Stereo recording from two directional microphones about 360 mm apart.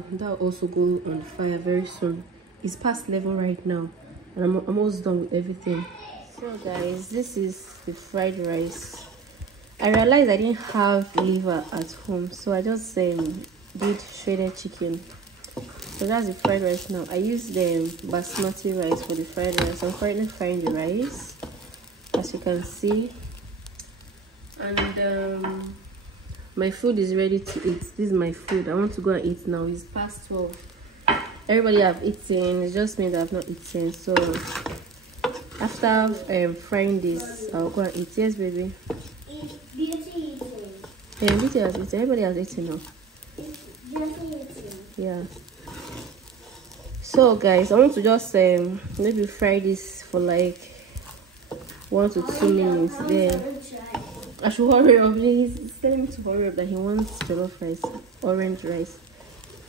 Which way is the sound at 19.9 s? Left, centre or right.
Centre.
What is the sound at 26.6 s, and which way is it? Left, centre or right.
Speech, centre.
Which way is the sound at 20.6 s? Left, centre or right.
Centre.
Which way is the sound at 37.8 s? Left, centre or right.
Centre.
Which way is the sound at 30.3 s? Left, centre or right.
Right.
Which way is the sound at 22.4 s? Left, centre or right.
Centre.